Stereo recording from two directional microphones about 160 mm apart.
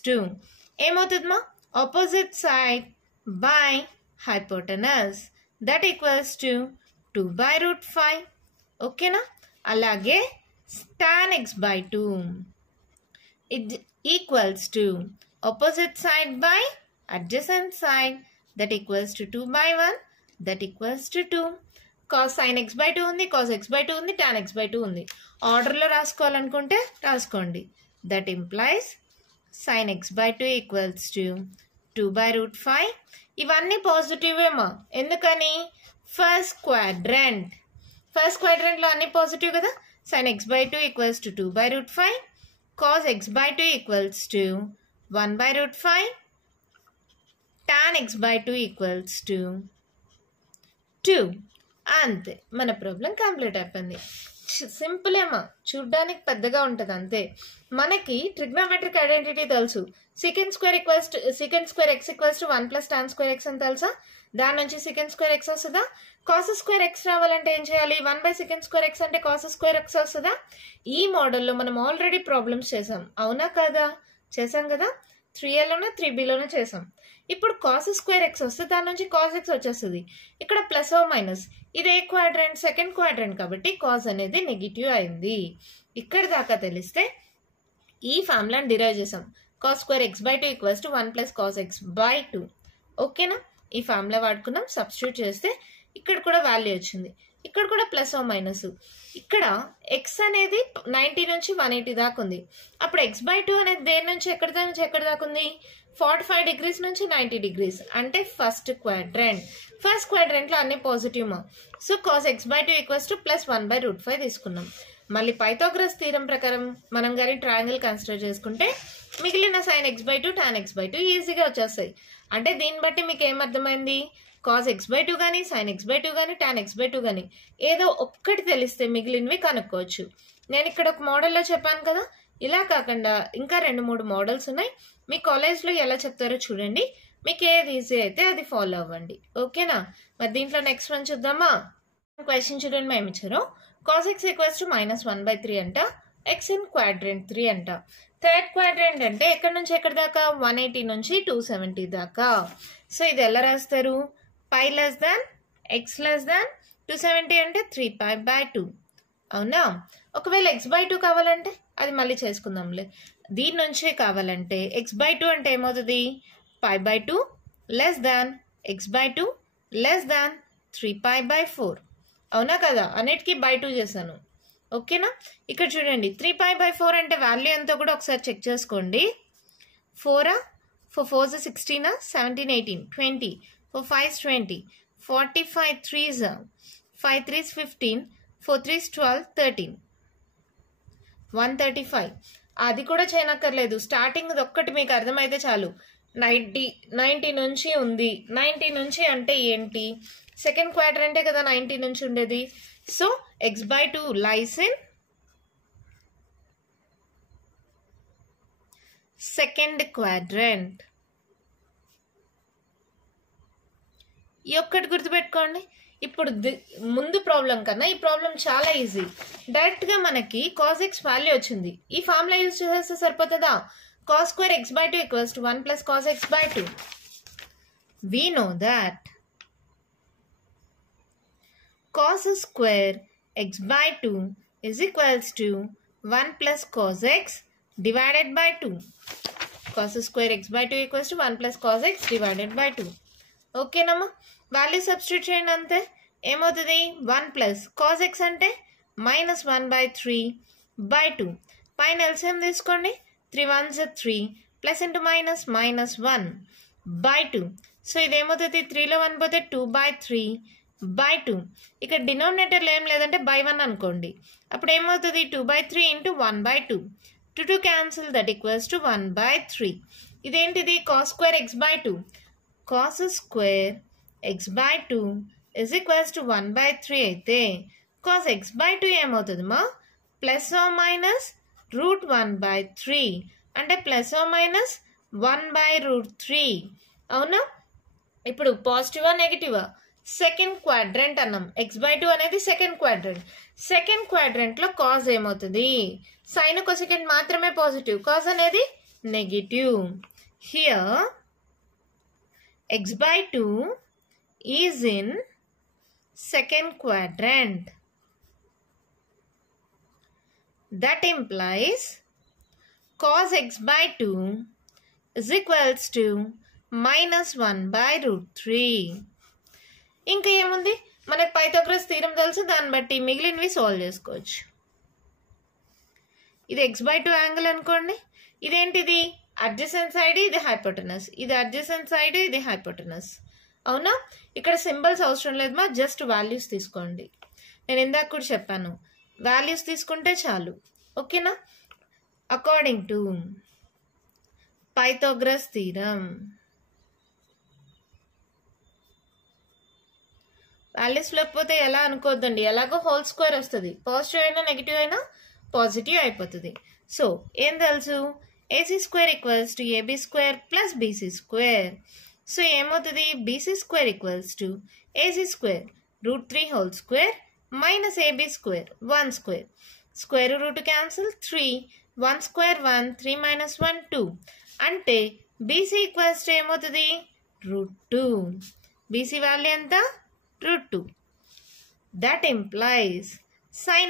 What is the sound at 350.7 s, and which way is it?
A woman's voice, 45° left (ahead or behind).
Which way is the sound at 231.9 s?
55° left (ahead or behind).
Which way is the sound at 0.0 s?
50° left (ahead or behind).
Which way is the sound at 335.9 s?
40° left (ahead or behind).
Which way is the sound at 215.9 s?
40° left (ahead or behind).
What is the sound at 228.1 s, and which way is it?
Speech, 55° left (ahead or behind).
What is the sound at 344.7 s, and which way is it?
A woman's voice, 50° left (ahead or behind).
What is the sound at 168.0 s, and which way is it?
A woman's voice, 45° left (ahead or behind).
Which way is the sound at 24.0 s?
35° left (ahead or behind).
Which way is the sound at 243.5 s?
30° left (ahead or behind).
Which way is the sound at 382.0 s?
45° left (ahead or behind).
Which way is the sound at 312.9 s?
50° left (ahead or behind).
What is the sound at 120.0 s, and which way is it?
A woman's voice, 35° left (ahead or behind).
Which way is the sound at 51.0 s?
50° left (ahead or behind).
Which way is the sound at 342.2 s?
50° left (ahead or behind).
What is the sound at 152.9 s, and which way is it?
A woman's voice, 40° left (ahead or behind).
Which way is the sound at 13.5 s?
45° left (ahead or behind).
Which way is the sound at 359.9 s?
50° left (ahead or behind).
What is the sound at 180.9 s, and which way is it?
A woman's voice, 50° left (ahead or behind).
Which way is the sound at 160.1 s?
30° left (ahead or behind).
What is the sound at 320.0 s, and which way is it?
A woman's voice, 40° left (ahead or behind).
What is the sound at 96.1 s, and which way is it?
A woman's voice, 40° left (ahead or behind).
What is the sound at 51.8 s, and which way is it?
A woman's voice, 45° left (ahead or behind).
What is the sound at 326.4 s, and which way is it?
A woman's voice, 50° left (ahead or behind).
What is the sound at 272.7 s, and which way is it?
A woman's voice, 50° left (ahead or behind).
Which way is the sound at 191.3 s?
50° left (ahead or behind).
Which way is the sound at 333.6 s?
35° left (ahead or behind).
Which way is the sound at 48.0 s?
45° left (ahead or behind).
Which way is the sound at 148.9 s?
30° left (ahead or behind).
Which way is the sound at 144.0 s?
40° left (ahead or behind).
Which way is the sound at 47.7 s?
45° left (ahead or behind).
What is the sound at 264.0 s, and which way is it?
A woman's voice, 45° left (ahead or behind).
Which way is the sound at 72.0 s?
40° left (ahead or behind).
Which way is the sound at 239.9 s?
45° left (ahead or behind).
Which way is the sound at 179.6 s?
50° left (ahead or behind).